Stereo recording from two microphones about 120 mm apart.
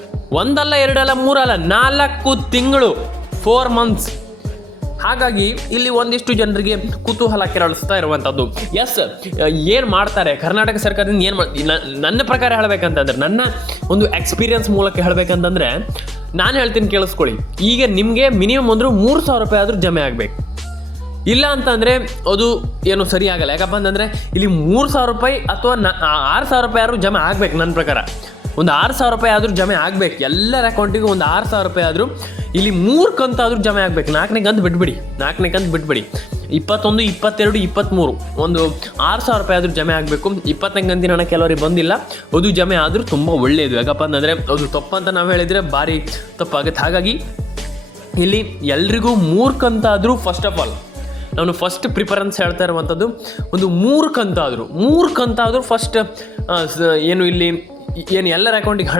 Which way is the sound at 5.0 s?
25° left (ahead or behind).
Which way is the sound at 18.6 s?
15° right (ahead or behind).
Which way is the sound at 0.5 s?
Centre (ahead or behind).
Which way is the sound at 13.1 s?
30° right (ahead or behind).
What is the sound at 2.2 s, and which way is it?
Speech, 10° right (ahead or behind).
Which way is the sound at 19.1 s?
30° right (ahead or behind).